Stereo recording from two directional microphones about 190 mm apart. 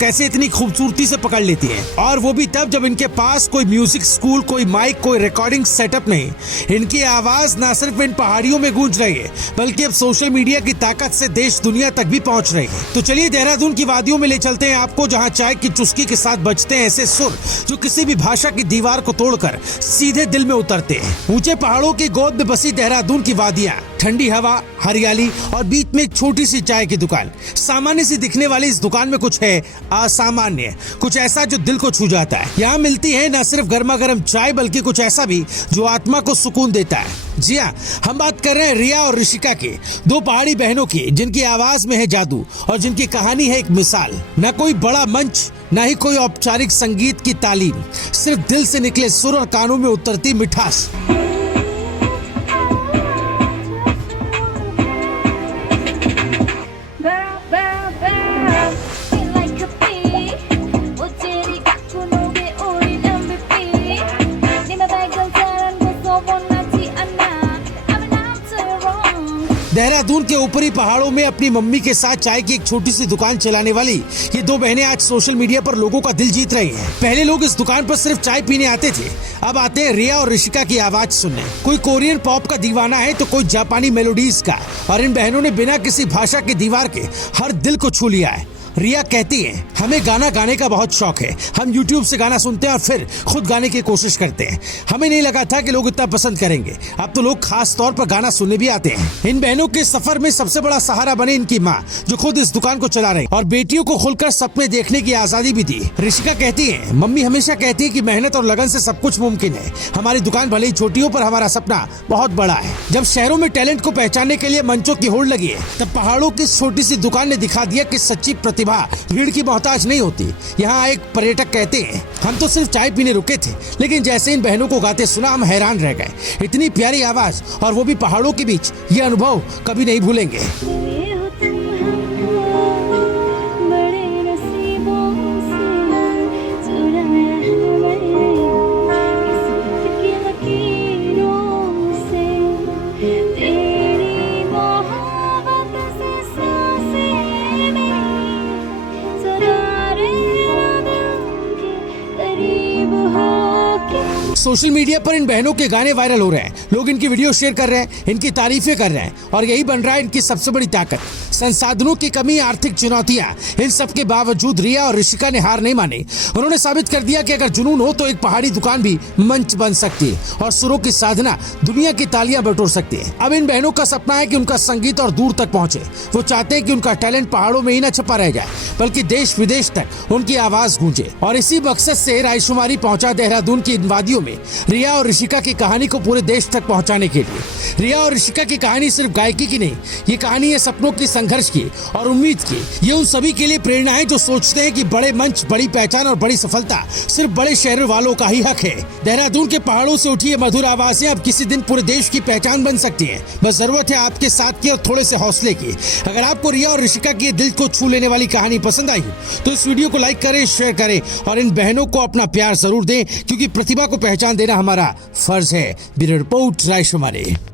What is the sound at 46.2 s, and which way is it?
Speech, 35° right (ahead or behind).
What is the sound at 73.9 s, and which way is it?
Speech, 50° right (ahead or behind).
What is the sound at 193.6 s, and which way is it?
Speech, 35° right (ahead or behind).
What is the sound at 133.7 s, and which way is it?
Music, 30° right (ahead or behind).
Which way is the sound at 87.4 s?
35° right (ahead or behind).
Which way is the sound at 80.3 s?
55° right (ahead or behind).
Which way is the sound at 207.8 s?
45° right (ahead or behind).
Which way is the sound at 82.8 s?
35° right (ahead or behind).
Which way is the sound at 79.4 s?
30° right (ahead or behind).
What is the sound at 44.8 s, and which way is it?
Speech, 35° right (ahead or behind).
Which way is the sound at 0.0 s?
30° right (ahead or behind).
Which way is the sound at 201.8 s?
25° right (ahead or behind).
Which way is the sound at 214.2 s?
30° right (ahead or behind).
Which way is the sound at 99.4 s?
30° right (ahead or behind).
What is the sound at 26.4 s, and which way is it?
Speech, 55° right (ahead or behind).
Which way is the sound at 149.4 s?
35° right (ahead or behind).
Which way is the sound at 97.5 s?
30° right (ahead or behind).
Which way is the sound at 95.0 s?
35° right (ahead or behind).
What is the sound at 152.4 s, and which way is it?
Music, 35° right (ahead or behind).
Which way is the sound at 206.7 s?
50° right (ahead or behind).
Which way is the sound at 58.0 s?
30° right (ahead or behind).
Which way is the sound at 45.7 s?
55° right (ahead or behind).